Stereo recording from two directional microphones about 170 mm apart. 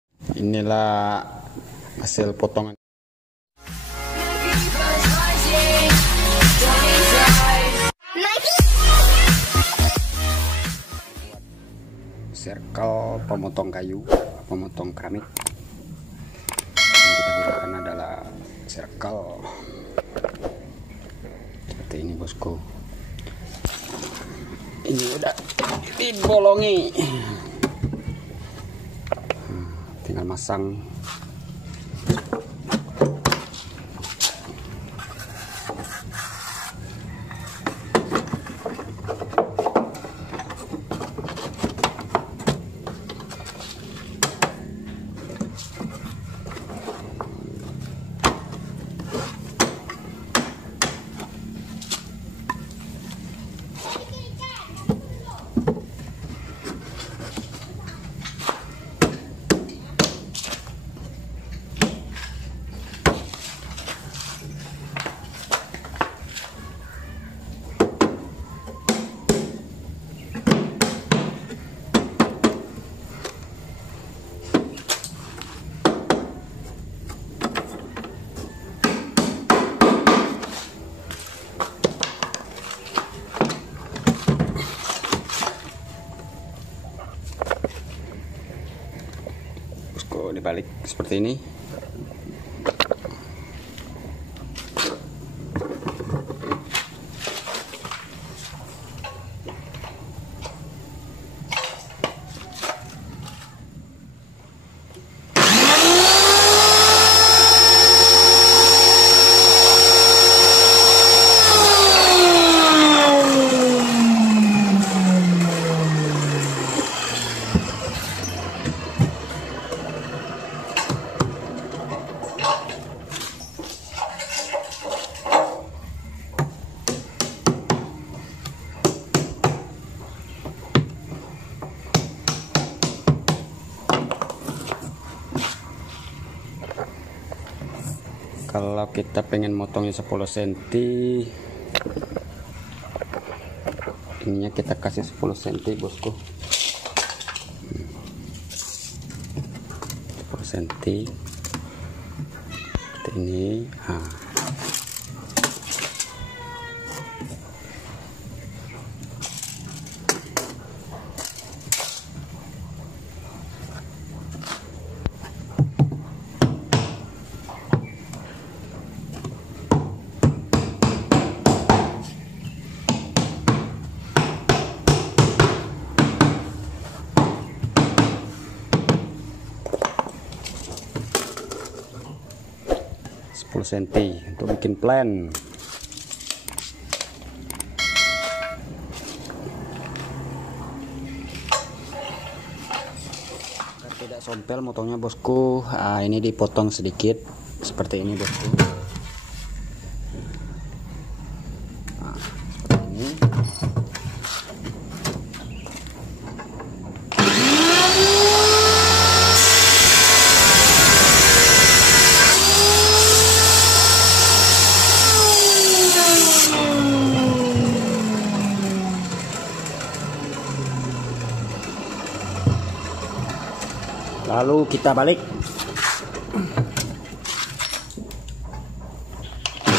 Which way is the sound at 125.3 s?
35° right (ahead or behind).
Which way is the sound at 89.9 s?
Centre (ahead or behind).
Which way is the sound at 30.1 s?
20° right (ahead or behind).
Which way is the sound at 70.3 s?
10° left (ahead or behind).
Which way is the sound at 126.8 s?
25° right (ahead or behind).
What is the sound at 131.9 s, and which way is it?
Music, 30° right (ahead or behind).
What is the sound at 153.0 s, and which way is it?
Speech, 10° right (ahead or behind).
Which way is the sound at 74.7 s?
30° right (ahead or behind).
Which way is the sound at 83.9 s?
5° right (ahead or behind).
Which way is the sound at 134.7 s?
40° right (ahead or behind).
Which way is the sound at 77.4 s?
10° right (ahead or behind).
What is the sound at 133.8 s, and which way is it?
Wood, 25° right (ahead or behind).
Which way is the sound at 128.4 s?
30° right (ahead or behind).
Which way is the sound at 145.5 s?
35° right (ahead or behind).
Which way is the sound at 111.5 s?
10° right (ahead or behind).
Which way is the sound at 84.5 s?
35° right (ahead or behind).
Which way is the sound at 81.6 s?
40° right (ahead or behind).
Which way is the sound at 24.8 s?
25° right (ahead or behind).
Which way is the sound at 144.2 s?
15° right (ahead or behind).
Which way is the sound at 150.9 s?
10° right (ahead or behind).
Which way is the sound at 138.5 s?
5° right (ahead or behind).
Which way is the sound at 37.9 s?
Centre (ahead or behind).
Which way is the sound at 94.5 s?
35° right (ahead or behind).